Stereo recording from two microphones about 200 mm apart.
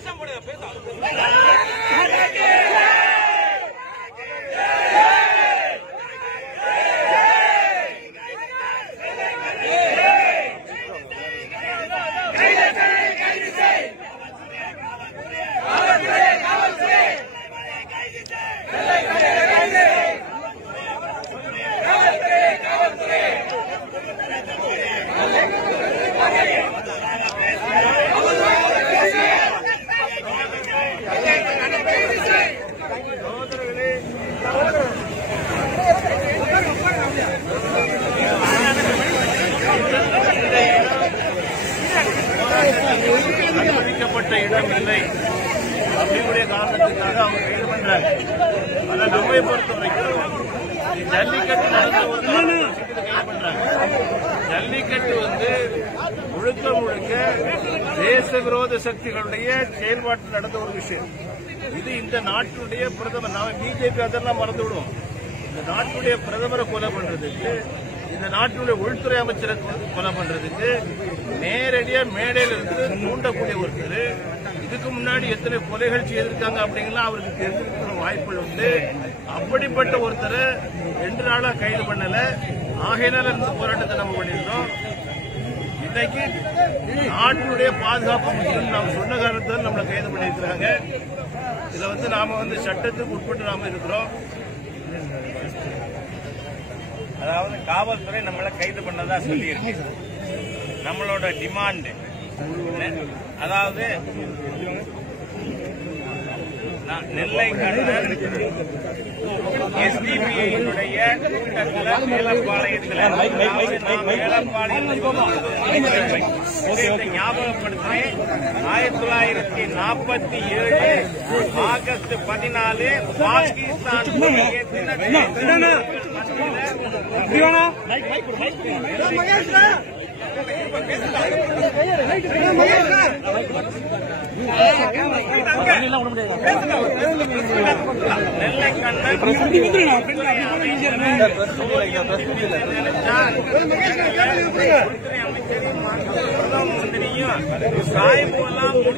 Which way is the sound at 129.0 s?
50° right (ahead or behind).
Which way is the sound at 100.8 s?
Centre (ahead or behind).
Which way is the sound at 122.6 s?
Centre (ahead or behind).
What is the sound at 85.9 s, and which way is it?
Speech, centre (ahead or behind).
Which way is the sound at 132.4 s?
45° right (ahead or behind).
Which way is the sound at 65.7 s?
10° left (ahead or behind).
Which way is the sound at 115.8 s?
45° right (ahead or behind).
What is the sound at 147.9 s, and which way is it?
Speech, 10° left (ahead or behind).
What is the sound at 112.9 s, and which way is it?
A man's voice, 35° right (ahead or behind).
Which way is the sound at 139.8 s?
40° right (ahead or behind).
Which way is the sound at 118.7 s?
Centre (ahead or behind).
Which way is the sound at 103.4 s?
Centre (ahead or behind).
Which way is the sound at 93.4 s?
Centre (ahead or behind).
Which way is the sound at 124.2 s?
35° right (ahead or behind).